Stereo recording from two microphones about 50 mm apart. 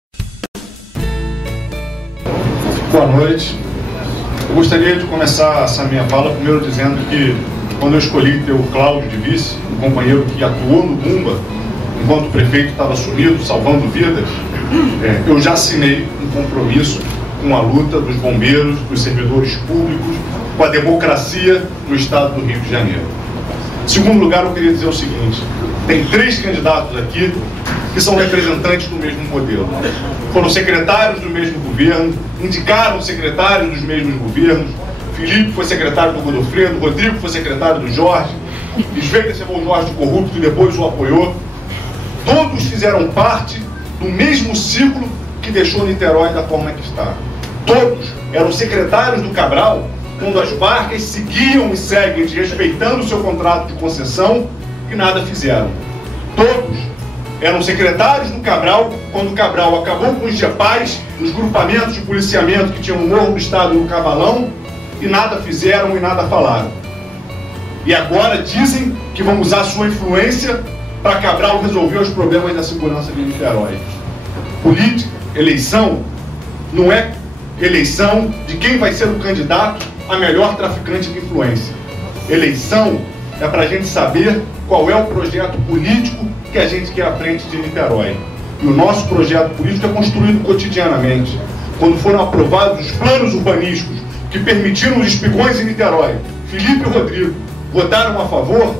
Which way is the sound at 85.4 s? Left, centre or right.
Centre.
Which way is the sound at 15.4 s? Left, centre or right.
Centre.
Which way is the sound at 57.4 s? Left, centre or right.
Centre.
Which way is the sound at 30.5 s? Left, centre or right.
Centre.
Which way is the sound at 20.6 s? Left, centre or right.
Centre.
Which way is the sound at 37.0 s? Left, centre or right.
Centre.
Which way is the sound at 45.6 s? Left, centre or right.
Centre.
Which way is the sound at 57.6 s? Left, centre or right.
Centre.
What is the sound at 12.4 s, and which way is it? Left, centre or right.
A man's voice, centre.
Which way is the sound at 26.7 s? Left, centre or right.
Centre.